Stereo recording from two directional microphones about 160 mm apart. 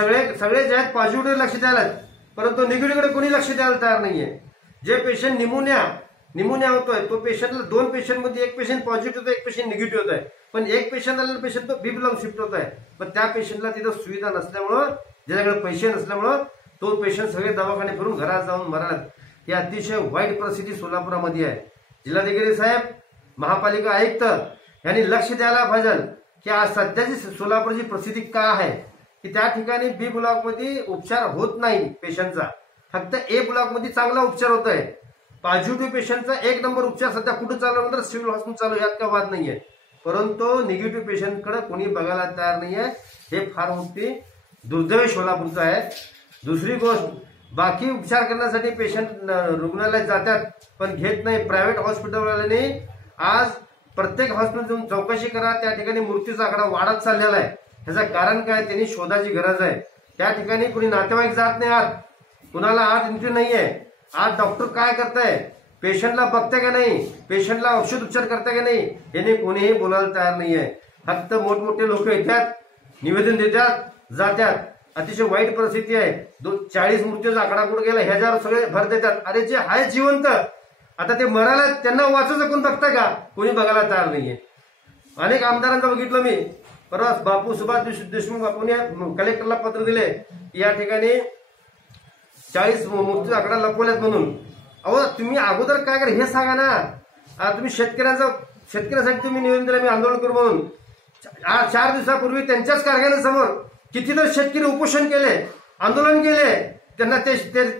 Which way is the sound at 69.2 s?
15° left (ahead or behind).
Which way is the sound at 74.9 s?
20° left (ahead or behind).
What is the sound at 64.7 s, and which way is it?
A man's voice, 25° left (ahead or behind).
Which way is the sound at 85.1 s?
20° left (ahead or behind).